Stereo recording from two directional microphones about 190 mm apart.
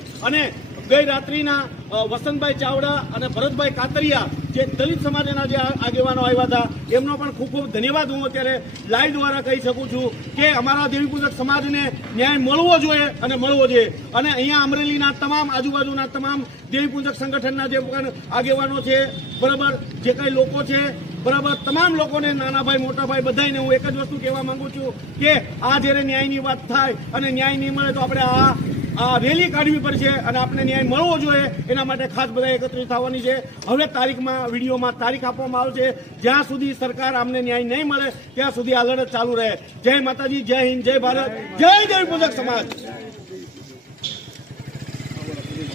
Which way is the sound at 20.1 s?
30° left (ahead or behind).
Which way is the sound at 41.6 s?
35° left (ahead or behind).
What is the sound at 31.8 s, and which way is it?
A man's voice, 15° left (ahead or behind).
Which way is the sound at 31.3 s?
35° left (ahead or behind).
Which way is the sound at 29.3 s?
35° left (ahead or behind).